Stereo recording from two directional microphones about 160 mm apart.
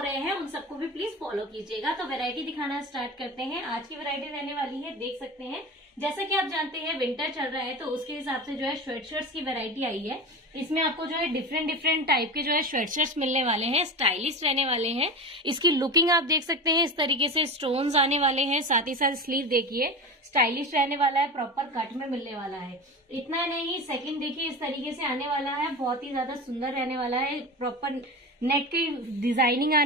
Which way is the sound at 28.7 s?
80° right.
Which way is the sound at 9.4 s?
10° right (ahead or behind).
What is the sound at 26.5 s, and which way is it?
A woman's voice, 40° right (ahead or behind).